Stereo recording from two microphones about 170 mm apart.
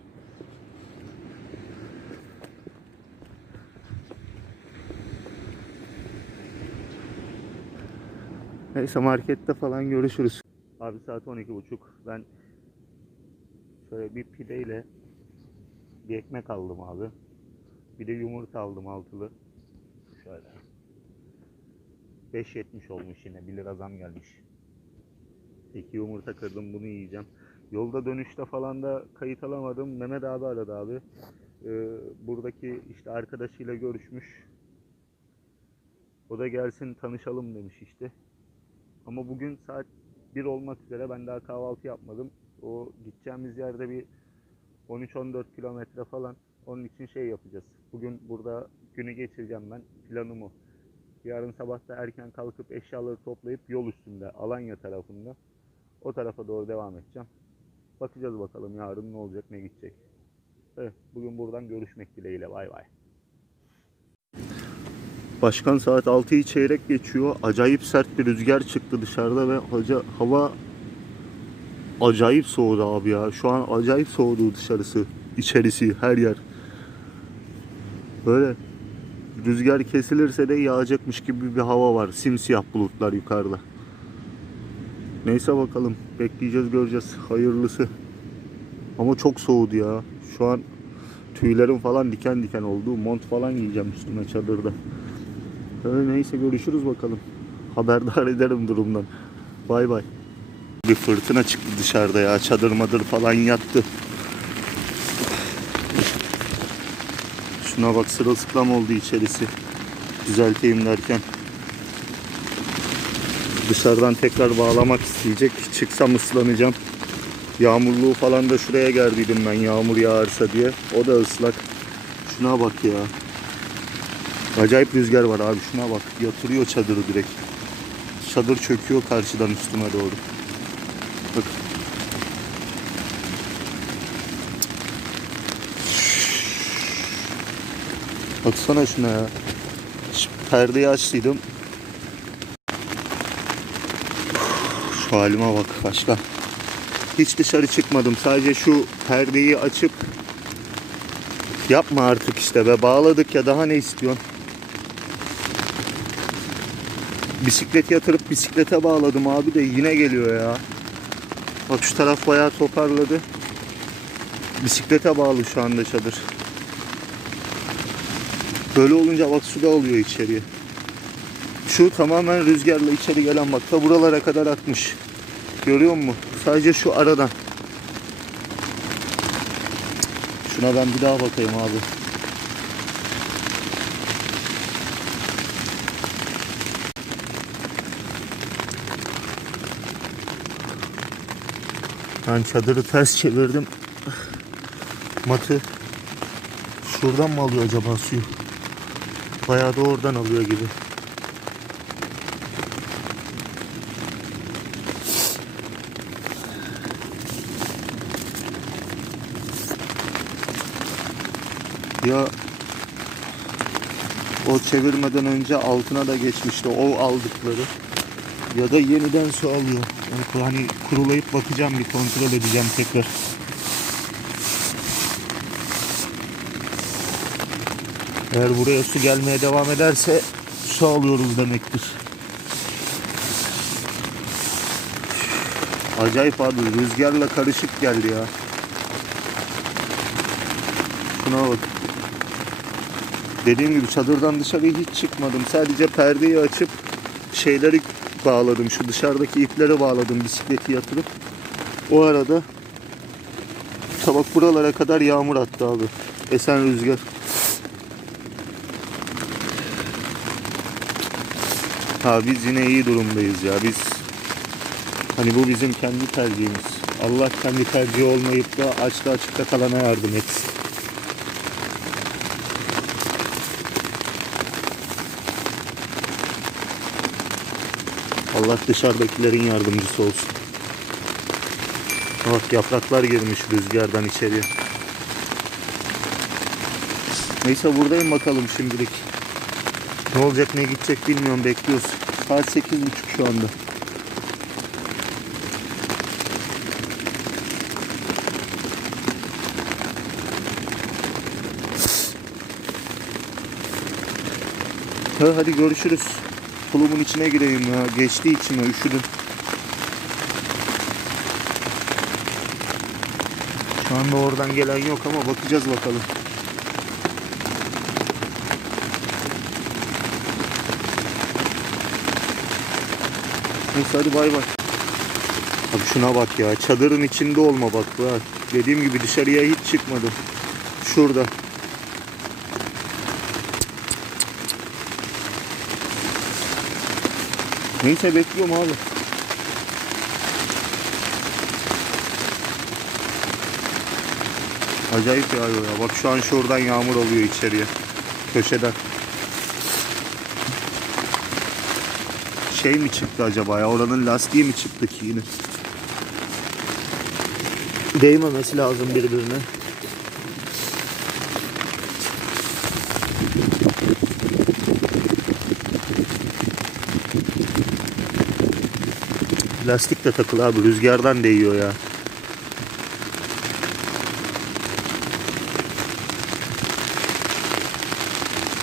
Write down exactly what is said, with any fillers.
Neyse markette falan görüşürüz. Abi saat on iki buçuk. Ben şöyle bir pideyle bir ekmek aldım abi. Bir de yumurta aldım altılı. Şöyle. beş yetmiş olmuş yine. bir lira zam gelmiş. İki yumurta kırdım, bunu yiyeceğim. Yolda dönüşte falan da kayıt alamadım. Mehmet abi aradı abi. Ee, buradaki işte arkadaşıyla görüşmüş. O da gelsin tanışalım demiş işte. Ama bugün saat bir olmak üzere, ben daha kahvaltı yapmadım. O gideceğimiz yerde bir on üç on dört kilometre falan. Onun için şey yapacağız. Bugün burada günü geçireceğim ben. Planım o. Yarın sabah da erken kalkıp eşyaları toplayıp yol üstünde Alanya tarafında o tarafa doğru devam edeceğim. Bakacağız bakalım yarın ne olacak, ne gidecek. Evet, bugün buradan görüşmek dileğiyle. Bay bay. Başkan saat altıyı çeyrek geçiyor. Acayip sert bir rüzgar çıktı dışarıda ve hoca, hava acayip soğudu abi ya. Şu an acayip soğudu dışarısı, içerisi, her yer. Böyle rüzgar kesilirse de yağacakmış gibi bir hava var. Simsiyah bulutlar yukarıda. Neyse bakalım. Bekleyeceğiz, göreceğiz. Hayırlısı. Ama çok soğudu ya. Şu an tüylerim falan diken diken oldu. Mont falan giyeceğim üstüme çadırda. Öyle, neyse görüşürüz bakalım. Haberdar ederim durumdan. Bay bay. Bir fırtına çıktı dışarıda ya. Çadır madır falan yattı. Şuna bak, sırılsıklam oldu içerisi. Düzelteyim derken. Dışarıdan tekrar bağlamak isteyecek. Çıksam ıslanacağım. Yağmurluğu falan da şuraya gerdiydim ben, yağmur yağarsa diye. O da ıslak. Şuna bak ya. Acayip rüzgar var abi, şuna bak. Yatırıyor çadırı direkt. Çadır çöküyor karşıdan üstüme doğru. Bak. Baksana şuna ya. Şu perdeyi açtıydım. Şu halime bak başka. Hiç dışarı çıkmadım. Sadece şu perdeyi açıp yapma artık işte be, bağladık ya, daha ne istiyorsun? Bisikleti yatırıp bisiklete bağladım abi de yine geliyor ya. Bak şu taraf bayağı toparladı. Bisiklete bağlı şu anda çadır. Böyle olunca bak su da alıyor içeriye. Şu tamamen rüzgarla içeri gelen bak da buralara kadar akmış. Görüyor musun? Sadece şu aradan. Şuna ben bir daha bakayım abi. Ben çadırı ters çevirdim. Matı şuradan mı alıyor acaba suyu? Bayağı da oradan alıyor gibi. Ya o çevirmeden önce altına da geçmişti o aldıkları. Ya da yeniden su alıyor. Yani hani kurulayıp bakacağım, bir kontrol edeceğim tekrar. Eğer buraya su gelmeye devam ederse su alıyoruz demektir. Acayip abi, rüzgarla karışık geldi ya. Şuna bak. Dediğim gibi çadırdan dışarıya hiç çıkmadım. Sadece perdeyi açıp şeyleri bağladım. Şu dışarıdaki ipleri bağladım bisikleti yatırıp. O arada tabak buralara kadar yağmur attı abi. Esen rüzgar. Ha biz yine iyi durumdayız ya. Biz hani bu bizim kendi tercihimiz. Allah kendi tercihi olmayıp da açta açıkta kalana yardım etsin. Allah dışarıdakilerin yardımcısı olsun. Bak yapraklar girmiş rüzgardan içeriye. Neyse buradayım bakalım şimdilik. Ne olacak ne gidecek bilmiyorum, bekliyoruz. Saat sekiz buçuk şu anda. Ha, hadi görüşürüz. Tulumun içine gireyim ya. Geçti içime, üşüdüm. Şu anda oradan gelen yok ama bakacağız bakalım. Neyse hadi bay bay. Abi şuna bak ya. Çadırın içinde olma bak. Bak. Dediğim gibi dışarıya hiç çıkmadım. Şurada. Neyse bekliyorum abi. Acayip yağıyor ya. Bak şu an şuradan yağmur oluyor içeriye. Köşeden. Şey mi çıktı acaba ya? Oranın lastiği mi çıktı ki yine? Değmemesi lazım birbirine. Lastik de takılı abi. Rüzgardan değiyor ya.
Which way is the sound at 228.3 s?
40° left (ahead or behind).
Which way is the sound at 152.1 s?
10° left (ahead or behind).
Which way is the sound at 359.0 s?
35° left (ahead or behind).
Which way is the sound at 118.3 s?
Centre (ahead or behind).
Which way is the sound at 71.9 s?
Centre (ahead or behind).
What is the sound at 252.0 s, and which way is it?
Speech, 25° left (ahead or behind).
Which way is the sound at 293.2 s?
45° left (ahead or behind).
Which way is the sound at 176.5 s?
20° left (ahead or behind).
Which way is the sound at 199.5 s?
Centre (ahead or behind).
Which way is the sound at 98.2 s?
5° left (ahead or behind).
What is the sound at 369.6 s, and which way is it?
Speech, 20° left (ahead or behind).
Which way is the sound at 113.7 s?
20° left (ahead or behind).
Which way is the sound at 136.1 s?
10° left (ahead or behind).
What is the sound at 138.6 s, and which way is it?
Speech, 20° left (ahead or behind).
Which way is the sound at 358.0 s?
25° left (ahead or behind).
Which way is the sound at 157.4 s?
10° left (ahead or behind).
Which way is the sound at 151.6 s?
Centre (ahead or behind).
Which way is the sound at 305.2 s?
25° left (ahead or behind).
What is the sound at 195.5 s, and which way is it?
Speech, 10° left (ahead or behind).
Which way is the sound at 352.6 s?
20° left (ahead or behind).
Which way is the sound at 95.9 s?
30° left (ahead or behind).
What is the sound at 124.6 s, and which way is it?
Speech, 5° left (ahead or behind).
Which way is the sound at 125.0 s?
20° left (ahead or behind).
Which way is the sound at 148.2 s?
30° left (ahead or behind).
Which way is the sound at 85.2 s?
10° right (ahead or behind).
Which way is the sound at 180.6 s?
30° left (ahead or behind).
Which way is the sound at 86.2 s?
Centre (ahead or behind).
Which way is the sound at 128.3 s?
Centre (ahead or behind).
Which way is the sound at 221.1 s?
40° left (ahead or behind).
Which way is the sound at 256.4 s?
15° left (ahead or behind).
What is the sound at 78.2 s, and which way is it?
Speech, 10° left (ahead or behind).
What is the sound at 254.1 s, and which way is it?
Speech, 5° left (ahead or behind).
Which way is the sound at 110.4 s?
5° left (ahead or behind).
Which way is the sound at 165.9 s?
Centre (ahead or behind).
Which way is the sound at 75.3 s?
5° left (ahead or behind).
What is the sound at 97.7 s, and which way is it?
Speech, 20° left (ahead or behind).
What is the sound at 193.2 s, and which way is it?
Speech, 25° left (ahead or behind).